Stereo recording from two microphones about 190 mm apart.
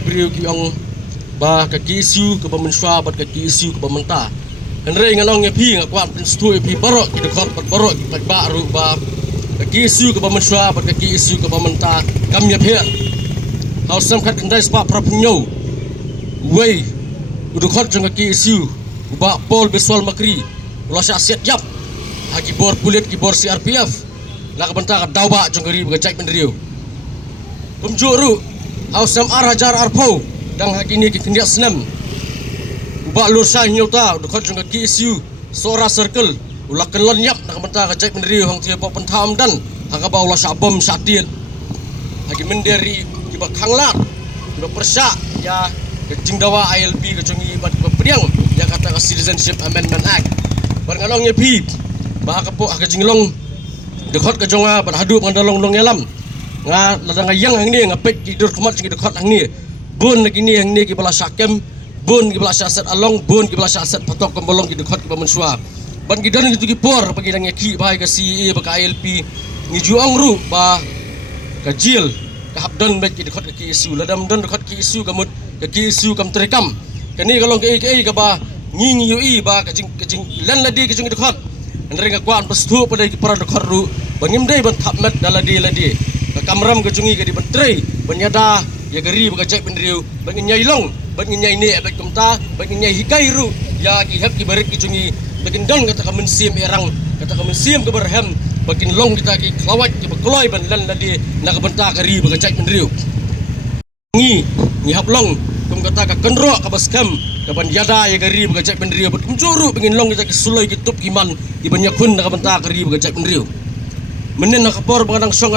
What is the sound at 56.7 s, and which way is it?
A man's voice, 20° right (ahead or behind).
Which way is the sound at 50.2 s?
50° right (ahead or behind).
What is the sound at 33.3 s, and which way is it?
A man's voice, 45° right (ahead or behind).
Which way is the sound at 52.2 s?
20° right (ahead or behind).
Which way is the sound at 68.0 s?
45° right (ahead or behind).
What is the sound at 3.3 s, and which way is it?
Speech, 45° right (ahead or behind).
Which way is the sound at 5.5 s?
45° right (ahead or behind).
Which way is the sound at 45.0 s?
20° right (ahead or behind).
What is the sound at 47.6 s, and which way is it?
Vehicle, 20° right (ahead or behind).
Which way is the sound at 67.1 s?
15° right (ahead or behind).